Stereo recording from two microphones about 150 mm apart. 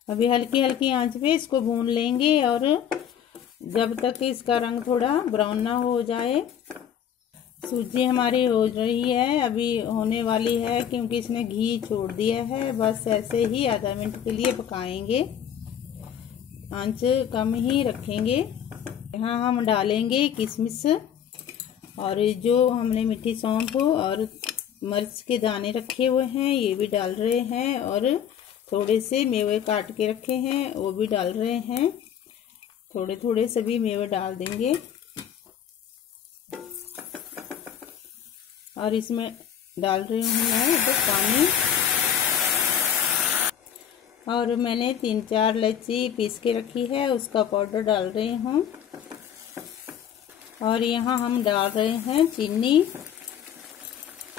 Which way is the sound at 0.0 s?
35° left (ahead or behind).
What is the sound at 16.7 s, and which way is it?
Speech, 35° left (ahead or behind).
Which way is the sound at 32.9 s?
50° left (ahead or behind).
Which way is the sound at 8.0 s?
35° left (ahead or behind).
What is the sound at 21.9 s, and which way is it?
Speech, 40° left (ahead or behind).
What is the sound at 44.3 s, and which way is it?
Speech, 30° left (ahead or behind).